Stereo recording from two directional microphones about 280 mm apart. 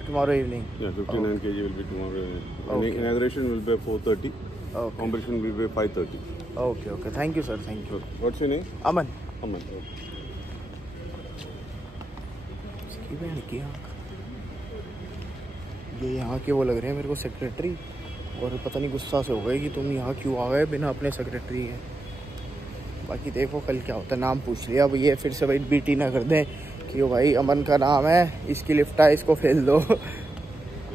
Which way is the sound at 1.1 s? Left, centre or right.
Centre.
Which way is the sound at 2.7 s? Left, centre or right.
Centre.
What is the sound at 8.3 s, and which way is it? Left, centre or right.
Speech, left.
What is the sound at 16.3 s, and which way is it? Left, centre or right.
Speech, centre.